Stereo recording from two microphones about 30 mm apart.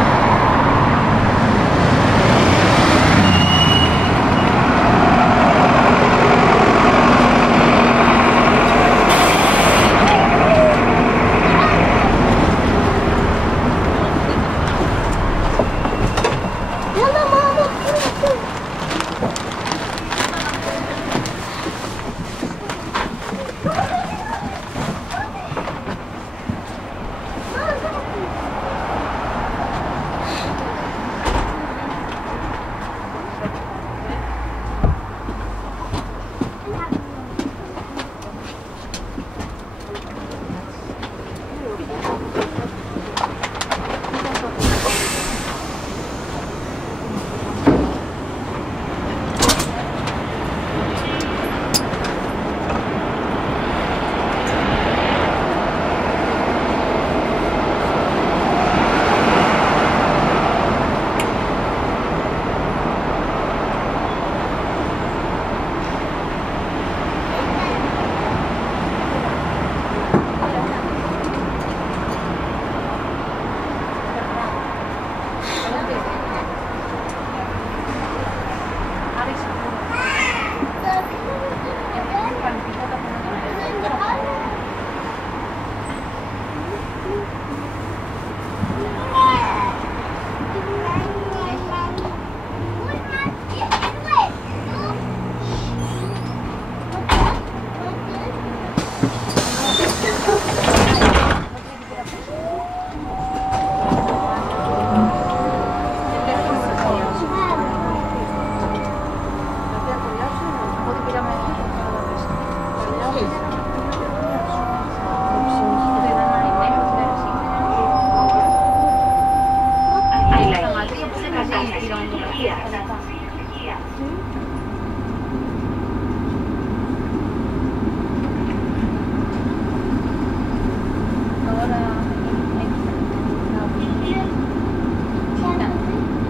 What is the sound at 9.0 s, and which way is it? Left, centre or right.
Vehicle, right.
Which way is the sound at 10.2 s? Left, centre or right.
Centre.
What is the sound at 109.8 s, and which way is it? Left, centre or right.
Vehicle, centre.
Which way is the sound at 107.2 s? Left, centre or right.
Centre.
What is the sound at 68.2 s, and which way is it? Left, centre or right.
Vehicle, centre.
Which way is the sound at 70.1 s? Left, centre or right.
Centre.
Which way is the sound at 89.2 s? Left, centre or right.
Right.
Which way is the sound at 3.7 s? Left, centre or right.
Centre.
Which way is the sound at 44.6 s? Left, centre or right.
Centre.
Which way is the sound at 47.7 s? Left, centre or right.
Centre.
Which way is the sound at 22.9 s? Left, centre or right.
Centre.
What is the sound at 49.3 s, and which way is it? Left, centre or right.
Vehicle, centre.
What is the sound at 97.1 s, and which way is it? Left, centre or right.
Sliding door, right.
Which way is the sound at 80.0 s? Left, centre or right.
Right.